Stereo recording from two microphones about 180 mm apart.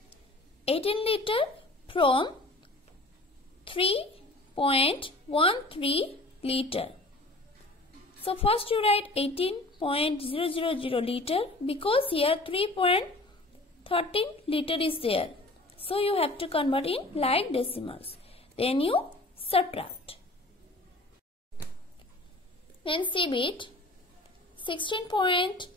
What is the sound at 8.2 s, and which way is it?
A woman's voice, 30° left (ahead or behind).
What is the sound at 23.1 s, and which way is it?
A woman's voice, 30° left (ahead or behind).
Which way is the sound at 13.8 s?
30° left (ahead or behind).